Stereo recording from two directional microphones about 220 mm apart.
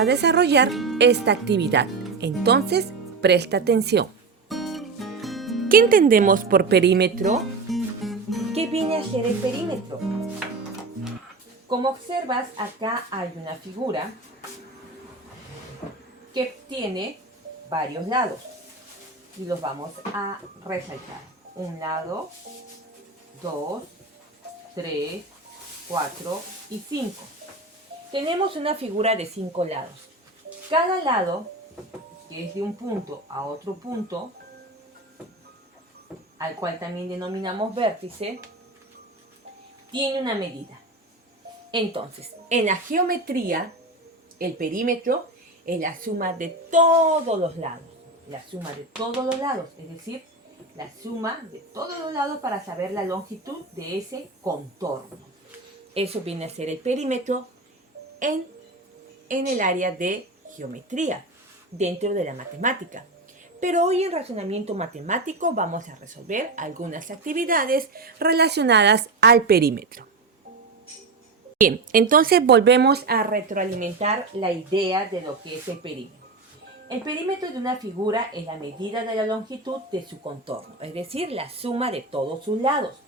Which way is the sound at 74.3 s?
25° right (ahead or behind).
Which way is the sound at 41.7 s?
25° right (ahead or behind).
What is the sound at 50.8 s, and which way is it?
Speech, 15° right (ahead or behind).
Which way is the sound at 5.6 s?
40° right (ahead or behind).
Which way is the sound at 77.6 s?
15° right (ahead or behind).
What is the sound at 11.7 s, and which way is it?
Speech, 20° right (ahead or behind).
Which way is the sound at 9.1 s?
25° right (ahead or behind).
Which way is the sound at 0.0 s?
50° right (ahead or behind).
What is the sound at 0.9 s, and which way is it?
Speech, 50° right (ahead or behind).